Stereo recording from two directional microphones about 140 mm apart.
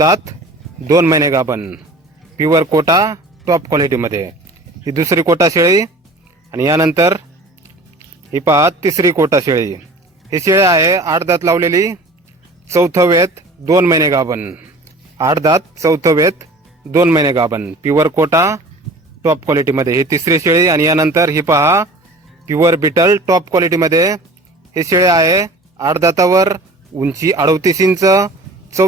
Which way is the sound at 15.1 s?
25° right (ahead or behind).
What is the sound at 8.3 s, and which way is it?
Speech, 20° right (ahead or behind).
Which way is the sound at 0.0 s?
25° right (ahead or behind).